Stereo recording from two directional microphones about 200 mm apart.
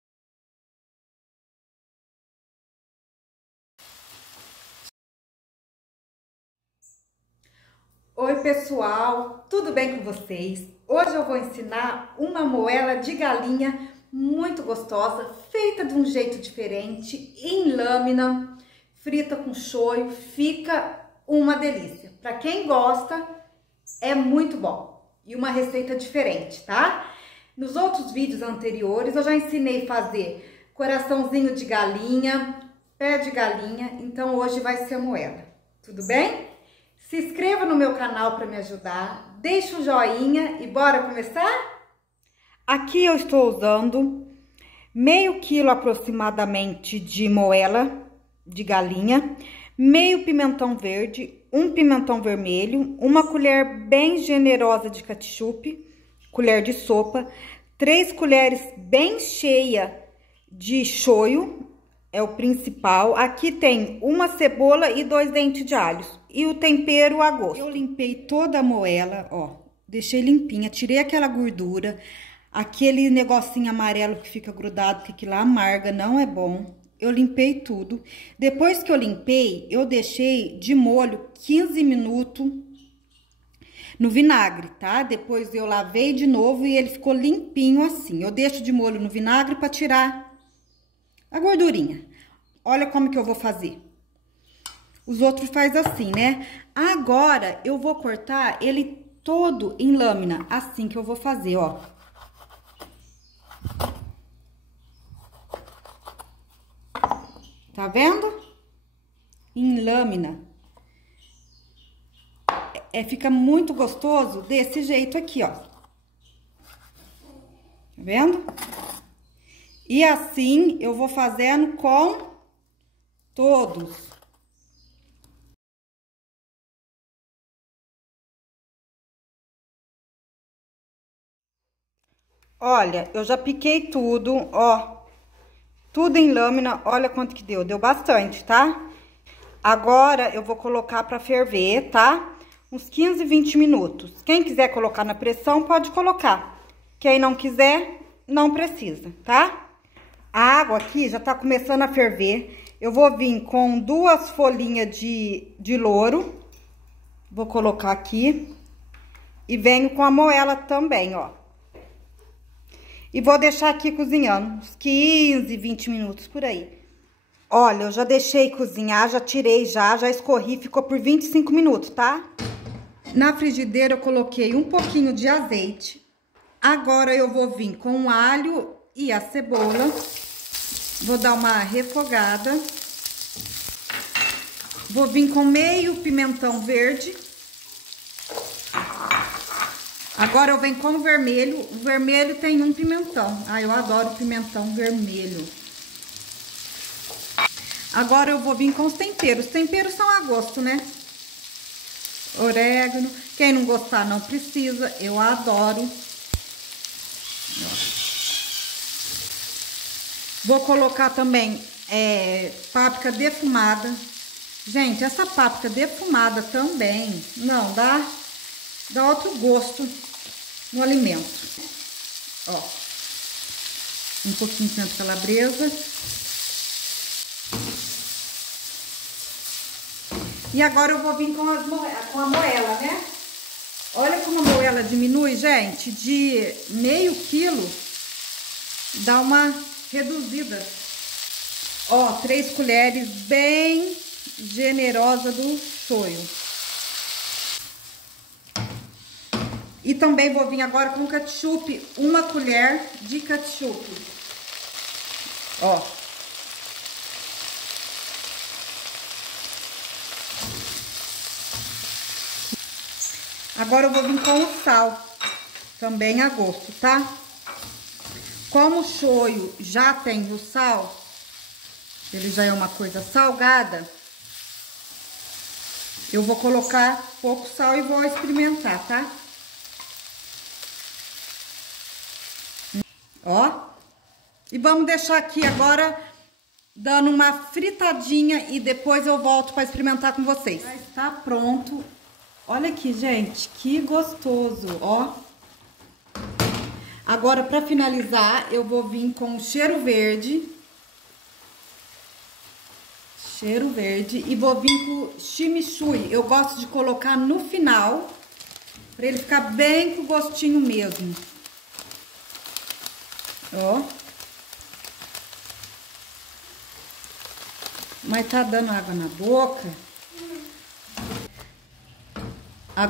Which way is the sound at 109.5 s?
30° right (ahead or behind).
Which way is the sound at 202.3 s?
55° right (ahead or behind).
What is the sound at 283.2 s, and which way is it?
A woman's voice, 50° right (ahead or behind).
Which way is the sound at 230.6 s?
60° right (ahead or behind).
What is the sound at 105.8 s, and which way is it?
Scissors, 10° left (ahead or behind).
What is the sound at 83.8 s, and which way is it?
Speech, 40° right (ahead or behind).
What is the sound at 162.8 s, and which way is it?
A woman's voice, 15° left (ahead or behind).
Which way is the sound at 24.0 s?
Centre (ahead or behind).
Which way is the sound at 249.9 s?
60° right (ahead or behind).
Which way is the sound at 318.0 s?
45° right (ahead or behind).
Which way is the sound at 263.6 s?
60° right (ahead or behind).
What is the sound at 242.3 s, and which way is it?
Speech, 50° right (ahead or behind).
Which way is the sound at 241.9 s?
35° right (ahead or behind).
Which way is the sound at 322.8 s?
40° right (ahead or behind).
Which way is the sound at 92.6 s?
50° right (ahead or behind).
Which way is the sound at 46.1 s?
10° left (ahead or behind).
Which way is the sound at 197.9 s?
55° right (ahead or behind).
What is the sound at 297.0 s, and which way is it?
Speech, 35° right (ahead or behind).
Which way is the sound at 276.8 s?
55° right (ahead or behind).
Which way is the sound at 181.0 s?
55° right (ahead or behind).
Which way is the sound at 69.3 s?
45° right (ahead or behind).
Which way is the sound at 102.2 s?
15° left (ahead or behind).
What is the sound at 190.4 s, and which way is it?
Speech, 55° right (ahead or behind).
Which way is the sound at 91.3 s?
50° right (ahead or behind).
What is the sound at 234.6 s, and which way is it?
Speech, 55° right (ahead or behind).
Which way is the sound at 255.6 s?
50° right (ahead or behind).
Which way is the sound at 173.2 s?
55° right (ahead or behind).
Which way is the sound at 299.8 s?
40° right (ahead or behind).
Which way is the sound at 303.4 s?
40° right (ahead or behind).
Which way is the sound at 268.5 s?
55° right (ahead or behind).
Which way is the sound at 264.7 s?
55° right (ahead or behind).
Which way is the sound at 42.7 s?
10° left (ahead or behind).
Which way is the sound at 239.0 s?
55° right (ahead or behind).